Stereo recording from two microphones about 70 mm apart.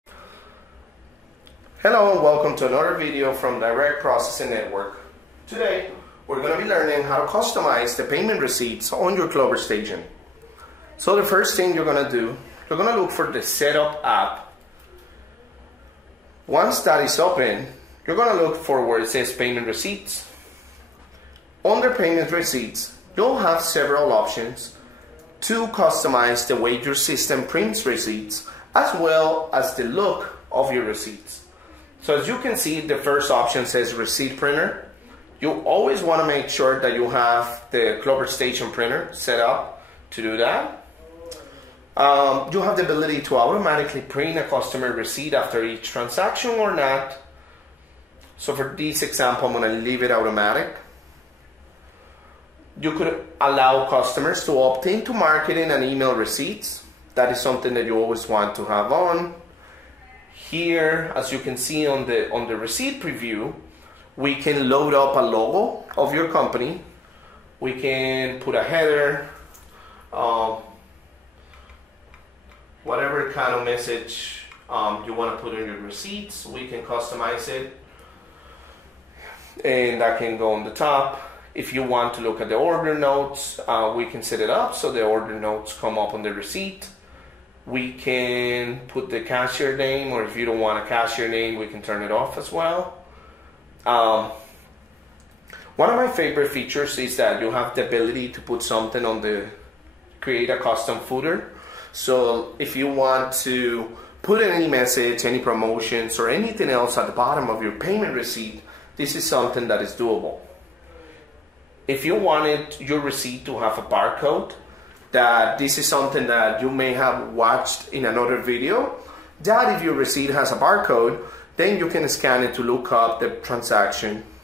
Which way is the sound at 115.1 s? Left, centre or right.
Right.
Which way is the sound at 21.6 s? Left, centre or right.
Right.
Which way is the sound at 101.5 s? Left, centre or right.
Right.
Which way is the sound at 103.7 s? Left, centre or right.
Right.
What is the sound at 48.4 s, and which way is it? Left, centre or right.
Speech, right.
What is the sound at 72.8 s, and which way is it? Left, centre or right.
Speech, centre.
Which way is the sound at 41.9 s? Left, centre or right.
Right.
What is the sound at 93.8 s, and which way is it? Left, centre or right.
Speech, right.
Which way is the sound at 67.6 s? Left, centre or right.
Right.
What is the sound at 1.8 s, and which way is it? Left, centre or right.
Speech, right.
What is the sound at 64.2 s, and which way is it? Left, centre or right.
Speech, right.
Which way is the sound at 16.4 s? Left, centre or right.
Right.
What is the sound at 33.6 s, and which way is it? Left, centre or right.
Speech, right.